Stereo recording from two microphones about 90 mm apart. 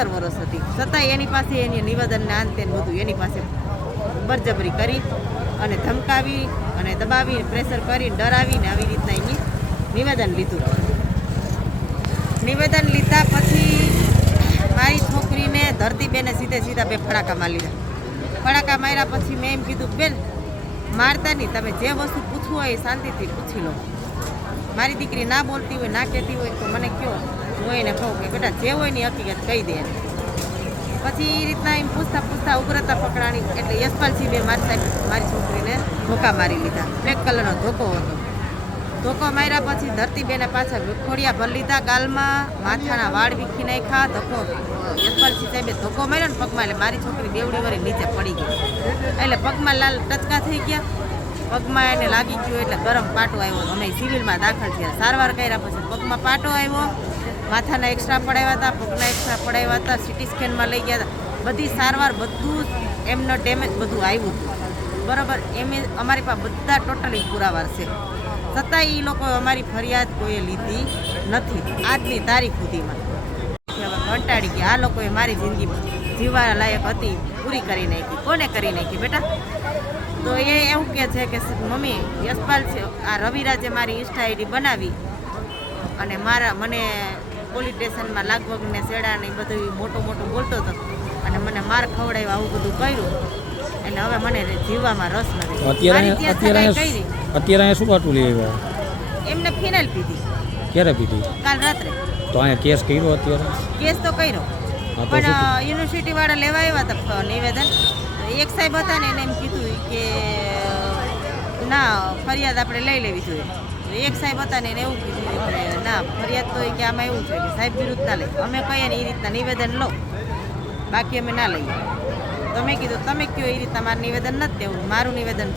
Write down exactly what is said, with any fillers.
વર્ષ હતી, છતાંય એની પાસે એની નિવેદનને અંતે બધું એની પાસે બરજબરી કરી અને ધમકાવી અને દબાવી પ્રેશર કરીને ડરાવીને આવી રીતના એની નિવેદન લીધું. નિવેદન લીધા પછી મારી છોકરીને ધરતીબેને સીધે સીધા બે ફડાકા મારી લીધા. ફડાકા માર્યા પછી મેં એમ કીધું, બેન મારતા નહીં, તમે જે વસ્તુ પૂછવું હોય એ શાંતિથી પૂછી લો. મારી દીકરી ના બોલતી હોય ના કહેતી હોય તો મને કહો, હું એને કહું કે બેટા જે હોય ને હકીકત કહી દે. પછી એ રીતના એમ પૂછતા પૂછતા ઉગ્રતા પકડાણી એટલે યશપાલસિંહ બે મારી સાહેબ મારી છોકરીને ધોકા મારી લીધા. બ્લેક કલરનો ધોકો હતો. ધોકો માર્યા પછી ધરતીબેને પાછા ખોડિયા ભરી લીધા ગાલમાં, માથાના વાળ વીખી નાખ્યા. ધોકો યશપાલસિંહ સાહેબે ધોકો માર્યો ને પગમાં એટલે મારી છોકરી દેવડી વળી નીચે પડી ગઈ. એટલે પગમાં લાલ ટચકા થઈ ગયા. પગમાં એને લાગી ગયું એટલે ગરમ પાટો આવ્યો. અમે સિવિલમાં દાખલ થયા. સારવાર કર્યા પછી પગમાં પાટો આવ્યો, માથાના એક્સ્ટ્રા પડાવ્યા હતા, પગના એક્સ્ટ્રા પડાવ્યા હતા, સિટી સ્કેનમાં લઈ ગયા હતા. બધી સારવાર બધું એમનો ડેમેજ બધું આવ્યું હતું બરાબર. એમ અમારી પાસે બધા ટોટલી પુરાવા છે. છતાંય એ લોકો અમારી ફરિયાદ કોઈએ લીધી નથી આજની તારીખ સુધીમાં. કંટાળી ગયા. આ લોકોએ મારી જિંદગી જીવવા લાયક હતી પૂરી કરી નાખી. કોને કરી નાખી બેટા? તો એ એવું કહે છે કે મમ્મી યશપાલ છે આ રવિરાજે મારી ઇન્સ્ટા આઈડી બનાવી અને મારા મને પોલીસ સ્ટેશનમાં લાગવગ ને શેડા ને બધું મોટું મોટું બોલતો હતો અને મને માર ખવડાવ્યા આવું બધું કર્યું. એટલે હવે મને જીવવામાં રસ નથી. અત્યારે શું પાટું લઈ આવ્યા? એમને ફિનાઇલ પીધી. ક્યારે પીધી? કાલ રાત્રે. તો અહીંયા કેસ કર્યો? અત્યારે કેસ તો કર્યો પણ યુનિવર્સિટી વાળા લેવા આવ્યા હતા નિવેદન. એક સાહેબ હતા ને એને એમ કીધું કે ના ફરિયાદ આપણે લઈ લેવી જોઈએ. એક સાહેબ હતા ને એને એવું કીધું કે ના ફરિયાદ તો કે આમાં એવું છે કે સાહેબ વિરુદ્ધ ના લે. અમે કહીએ ને એ રીતના નિવેદન લો, બાકી અમે ના લઈએ. તમે કીધું તમે કહો એ રીતના મારું નિવેદન નથી દેવું, મારું નિવેદન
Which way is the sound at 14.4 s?
5° left (ahead or behind).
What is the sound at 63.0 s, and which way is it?
Speech, 10° left (ahead or behind).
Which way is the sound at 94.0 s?
10° left (ahead or behind).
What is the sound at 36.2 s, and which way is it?
Speech, centre (ahead or behind).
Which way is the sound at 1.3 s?
15° left (ahead or behind).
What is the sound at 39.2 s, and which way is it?
Speech, centre (ahead or behind).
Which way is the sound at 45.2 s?
5° left (ahead or behind).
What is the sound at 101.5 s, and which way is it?
Speech, 10° left (ahead or behind).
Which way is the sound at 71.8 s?
Centre (ahead or behind).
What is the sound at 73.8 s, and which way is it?
Speech, 5° left (ahead or behind).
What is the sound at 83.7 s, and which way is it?
Speech, 10° left (ahead or behind).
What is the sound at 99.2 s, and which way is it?
Speech, 5° left (ahead or behind).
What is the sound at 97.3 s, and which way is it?
Speech, 90° left.